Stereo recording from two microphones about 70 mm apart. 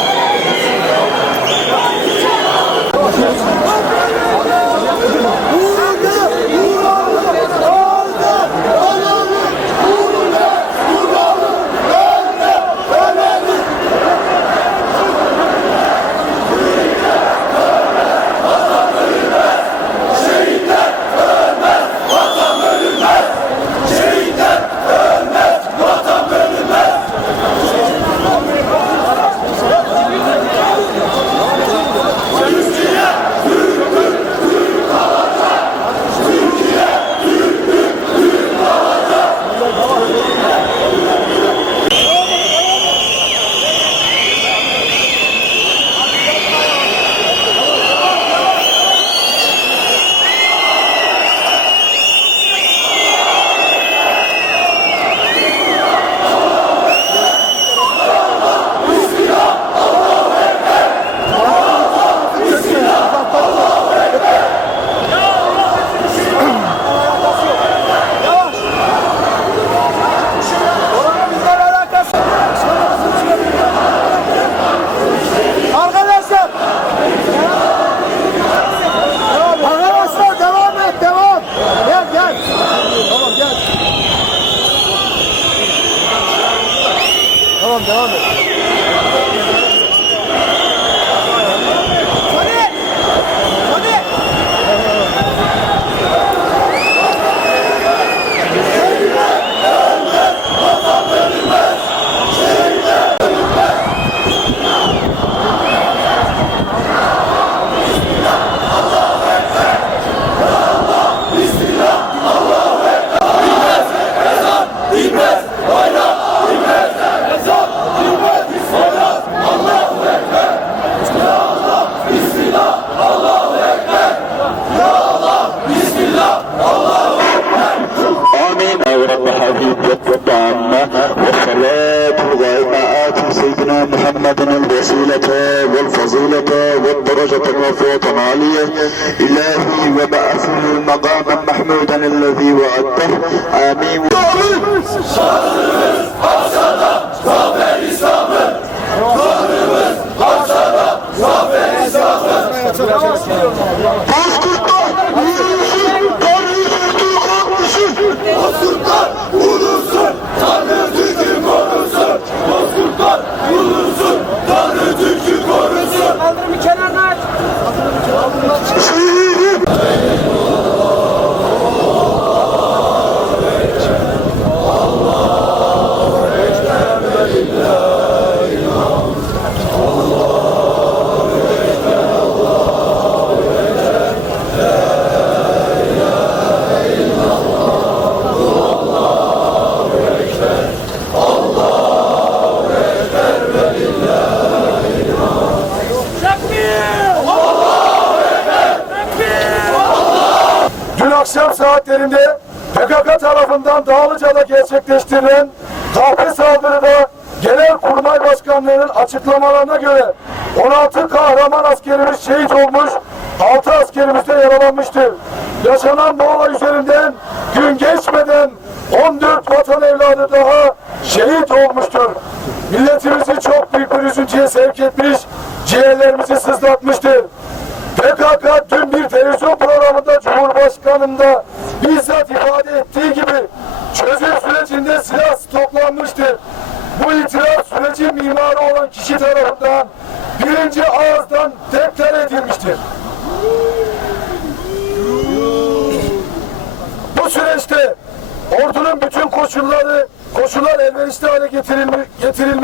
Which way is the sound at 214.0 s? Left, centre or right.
Left.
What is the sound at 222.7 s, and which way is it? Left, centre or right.
Speech, centre.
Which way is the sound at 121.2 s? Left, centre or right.
Right.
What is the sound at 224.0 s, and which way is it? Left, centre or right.
A man's voice, centre.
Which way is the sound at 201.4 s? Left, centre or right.
Left.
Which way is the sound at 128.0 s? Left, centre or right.
Left.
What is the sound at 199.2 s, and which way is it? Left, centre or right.
Crowd, centre.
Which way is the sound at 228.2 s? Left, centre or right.
Left.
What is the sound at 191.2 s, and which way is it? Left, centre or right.
Crowd, centre.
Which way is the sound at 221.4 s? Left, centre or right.
Left.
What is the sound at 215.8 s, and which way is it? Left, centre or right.
A man's voice, left.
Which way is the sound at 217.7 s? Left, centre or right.
Centre.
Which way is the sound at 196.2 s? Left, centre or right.
Centre.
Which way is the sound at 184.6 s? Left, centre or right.
Centre.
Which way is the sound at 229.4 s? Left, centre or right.
Left.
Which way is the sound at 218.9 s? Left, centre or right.
Left.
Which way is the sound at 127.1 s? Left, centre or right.
Left.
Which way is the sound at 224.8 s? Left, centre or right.
Centre.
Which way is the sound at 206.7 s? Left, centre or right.
Left.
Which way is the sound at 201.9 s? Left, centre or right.
Left.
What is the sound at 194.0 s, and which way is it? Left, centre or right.
Chant, centre.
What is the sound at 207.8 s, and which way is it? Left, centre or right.
A man's voice, left.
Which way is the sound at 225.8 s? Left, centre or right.
Left.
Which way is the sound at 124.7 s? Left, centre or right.
Centre.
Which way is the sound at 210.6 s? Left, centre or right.
Left.